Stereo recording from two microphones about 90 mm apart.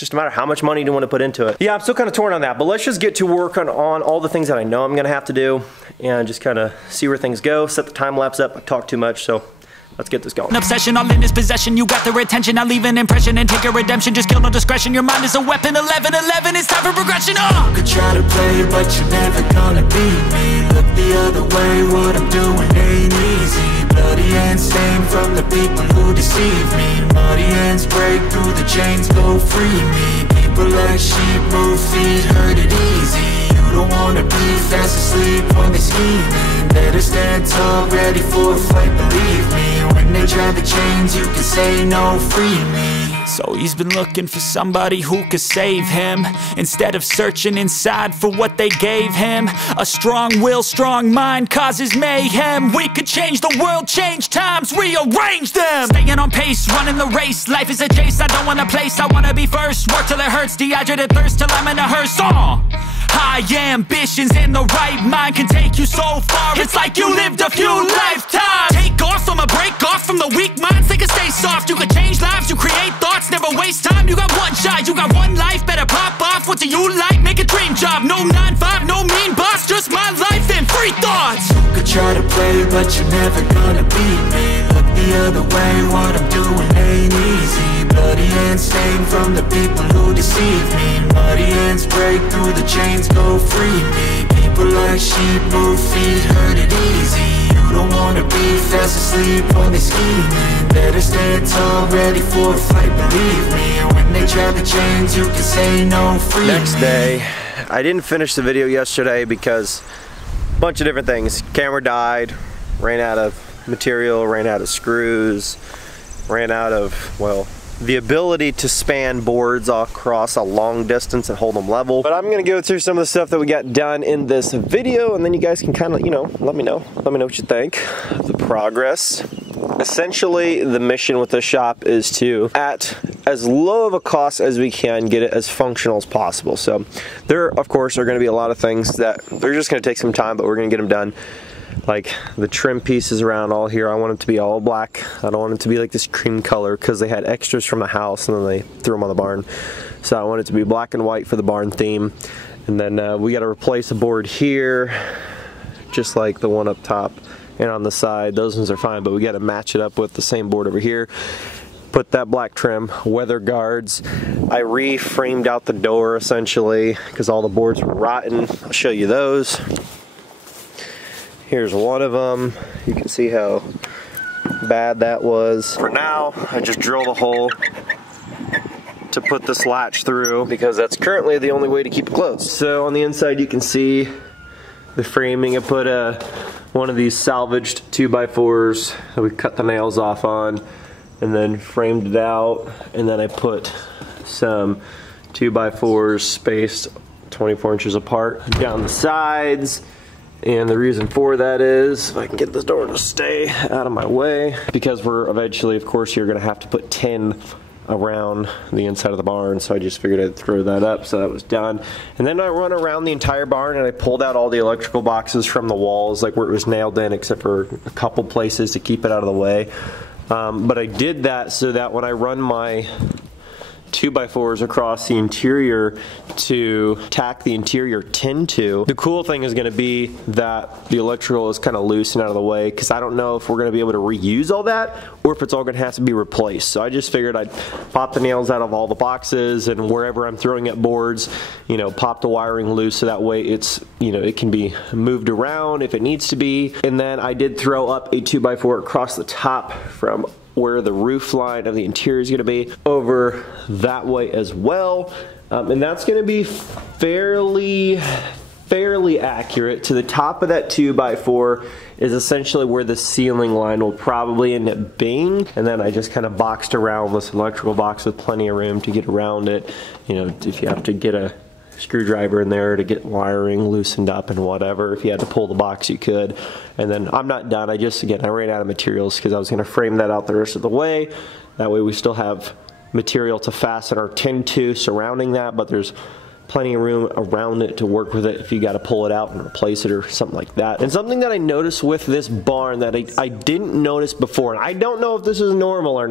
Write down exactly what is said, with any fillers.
just a matter of how much money do you want to put into it. Yeah, I'm still kind of torn on that, but let's just get to work on, on all the things that I know I'm gonna have to do and just kind of see where things go, set the time lapse up. I talk too much, so let's get this going. An obsession, all in his possession. You got their attention. Now leave an impression and take a redemption. Just kill no discretion. Your mind is a weapon. eleven eleven, it's time for progression. Oh! You could try to play, but you're never gonna beat me. Look the other way, what I'm doing ain't easy. Bloody and stained from the people who deceive me. Muddy hands break through the chains, go free me. People like sheep move feet, hurt it easy. You don't wanna be fast asleep when they scheming. Better stand tall, ready for a fight, believe me. When they try the chains, you can say no, free me. So he's been looking for somebody who could save him, instead of searching inside for what they gave him. A strong will, strong mind causes mayhem. We could change the world, change times, rearrange them. Staying on pace, running the race. Life is a chase, I don't want a place. I wanna be first, work till it hurts. Dehydrated thirst till I'm in a hearse. uh. High ambitions in the right mind can take you so far. It's like you lived a few lifetimes. Take off, I'ma break off from the weak minds. They can stay soft, you can change lives, you create thoughts. Never waste time, you got one shot, you got one life. Better pop off, what do you like? Make a dream job, no nine five, no mean boss. Just my life and free thoughts. You could try to play, but you're never gonna beat me. Look the other way, what I'm doing ain't easy. Bloody hands stained from the people who deceive me. Muddy hands break through the chains, go free me. People like sheep move feet, hurt it easy. You don't wanna be fast asleep when they scheming. Better stand tall, ready for a fight, believe me. When they try the chains, you can say no, free me. Next day, I didn't finish the video yesterday because a bunch of different things. Camera died, ran out of material, ran out of screws, ran out of, well, the ability to span boards across a long distance and hold them level. But I'm gonna go through some of the stuff that we got done in this video, and then you guys can kind of, you know, let me know. Let me know what you think of the progress. Essentially, the mission with the shop is to, at as low of a cost as we can, get it as functional as possible. So there, of course, are gonna be a lot of things that they're just gonna take some time, but we're gonna get them done. Like the trim pieces around all here, I want it to be all black. I don't want it to be like this cream color because they had extras from the house and then they threw them on the barn. So I want it to be black and white for the barn theme. And then uh, we got to replace a board here, just like the one up top and on the side. Those ones are fine, but we got to match it up with the same board over here. Put that black trim, weather guards. I re-framed out the door essentially because all the boards were rotten. I'll show you those. Here's one of them. You can see how bad that was. For now, I just drilled a hole to put this latch through because that's currently the only way to keep it closed. So on the inside you can see the framing. I put a, one of these salvaged two by fours that we cut the nails off on and then framed it out, and then I put some two by fours spaced twenty-four inches apart down the sides. And the reason for that is, if I can get this door to stay out of my way, because we're eventually, of course, you're gonna have to put tin around the inside of the barn, so I just figured I'd throw that up, so that was done. And then I run around the entire barn and I pulled out all the electrical boxes from the walls, like where it was nailed in, except for a couple places to keep it out of the way. Um, but I did that so that when I run my two by fours across the interior to tack the interior tin to, the cool thing is going to be that the electrical is kind of loose and out of the way, because I don't know if we're going to be able to reuse all that or if it's all going to have to be replaced. So I just figured I'd pop the nails out of all the boxes, and wherever I'm throwing at boards, you know, pop the wiring loose so that way it's, you know, it can be moved around if it needs to be. And then I did throw up a two by four across the top from where the roof line of the interior is going to be over that way as well, um, and that's going to be fairly fairly accurate. To the top of that two by four is essentially where the ceiling line will probably end up being, and then I just kind of boxed around this electrical box with plenty of room to get around it. You know, if you have to get a screwdriver in there to get wiring loosened up and whatever, if you had to pull the box you could. And then I'm not done. I just, again, I ran out of materials because I was going to frame that out the rest of the way. That way we still have material to fasten our tin to surrounding that, but there's plenty of room around it to work with it if you got to pull it out and replace it or something like that. And something that I noticed with this barn that I, I didn't notice before, and I don't know if this is normal or not,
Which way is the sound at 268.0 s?
70° left (ahead or behind).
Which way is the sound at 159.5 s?
60° left (ahead or behind).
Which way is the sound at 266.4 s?
15° left (ahead or behind).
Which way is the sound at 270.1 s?
70° left (ahead or behind).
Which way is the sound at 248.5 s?
5° left (ahead or behind).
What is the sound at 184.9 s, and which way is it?
Speech, 5° left (ahead or behind).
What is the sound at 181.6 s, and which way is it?
Speech, 45° left (ahead or behind).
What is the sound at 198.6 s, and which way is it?
Speech, 20° left (ahead or behind).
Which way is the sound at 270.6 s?
20° left (ahead or behind).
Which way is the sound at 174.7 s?
10° left (ahead or behind).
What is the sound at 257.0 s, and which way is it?
Speech, 80° left.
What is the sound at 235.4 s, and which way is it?
Speech, 65° left (ahead or behind).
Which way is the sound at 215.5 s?
45° left (ahead or behind).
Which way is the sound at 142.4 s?
5° right (ahead or behind).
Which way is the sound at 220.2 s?
35° left (ahead or behind).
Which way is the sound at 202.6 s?
20° left (ahead or behind).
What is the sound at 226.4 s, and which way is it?
Speech, 70° left (ahead or behind).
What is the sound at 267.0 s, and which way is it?
Speech, 5° left (ahead or behind).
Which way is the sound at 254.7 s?
90° left.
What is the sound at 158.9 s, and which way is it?
Speech, 90° left.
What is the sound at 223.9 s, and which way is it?
Speech, 70° left (ahead or behind).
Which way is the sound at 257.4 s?
65° left (ahead or behind).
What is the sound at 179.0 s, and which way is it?
Speech, 15° left (ahead or behind).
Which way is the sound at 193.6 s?
40° left (ahead or behind).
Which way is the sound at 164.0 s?
35° left (ahead or behind).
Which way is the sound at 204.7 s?
90° left.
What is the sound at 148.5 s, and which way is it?
Speech, 40° left (ahead or behind).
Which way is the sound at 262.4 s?
70° left (ahead or behind).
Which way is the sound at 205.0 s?
70° left (ahead or behind).